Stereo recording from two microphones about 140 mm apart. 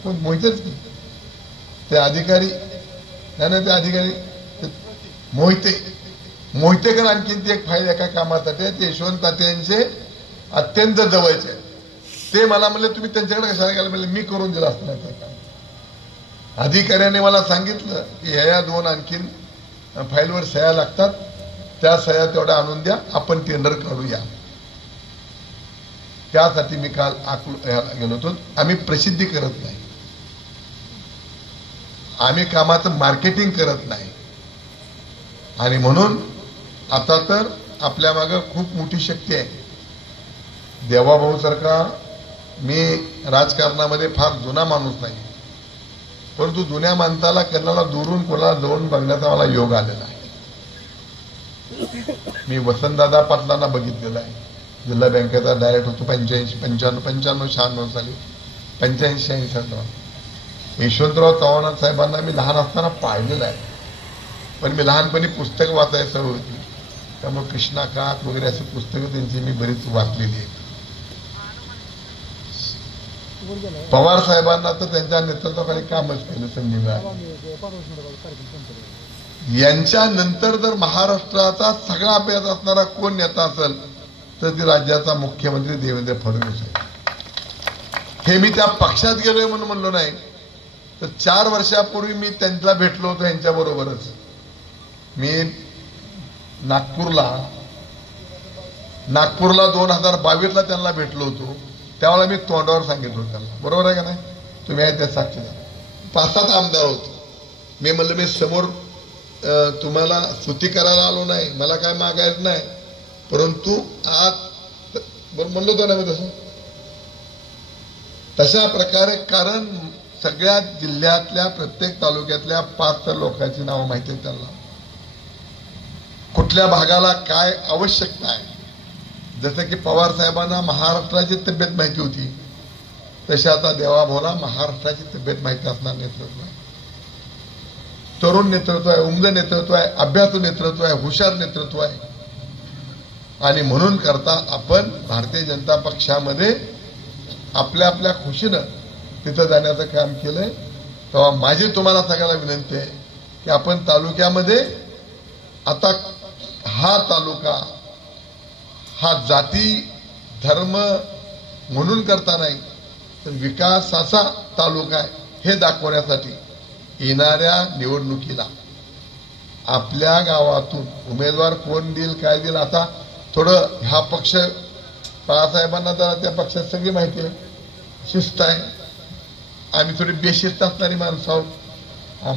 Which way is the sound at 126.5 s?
40° left (ahead or behind).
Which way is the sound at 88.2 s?
45° left (ahead or behind).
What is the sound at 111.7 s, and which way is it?
A man's voice, 65° right (ahead or behind).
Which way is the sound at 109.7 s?
65° right (ahead or behind).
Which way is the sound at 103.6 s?
45° left (ahead or behind).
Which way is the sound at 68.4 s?
40° left (ahead or behind).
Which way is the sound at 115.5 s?
65° right (ahead or behind).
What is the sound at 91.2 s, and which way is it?
A man's voice, 40° left (ahead or behind).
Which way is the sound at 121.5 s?
40° left (ahead or behind).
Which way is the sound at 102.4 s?
10° left (ahead or behind).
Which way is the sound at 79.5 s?
40° left (ahead or behind).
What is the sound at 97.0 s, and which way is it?
A man's voice, 45° left (ahead or behind).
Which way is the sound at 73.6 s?
40° left (ahead or behind).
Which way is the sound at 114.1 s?
60° right (ahead or behind).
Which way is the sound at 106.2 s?
40° left (ahead or behind).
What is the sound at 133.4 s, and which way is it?
A man's voice, 45° left (ahead or behind).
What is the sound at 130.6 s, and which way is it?
A man's voice, 45° left (ahead or behind).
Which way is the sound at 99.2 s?
45° left (ahead or behind).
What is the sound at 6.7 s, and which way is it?
A man's voice, 40° left (ahead or behind).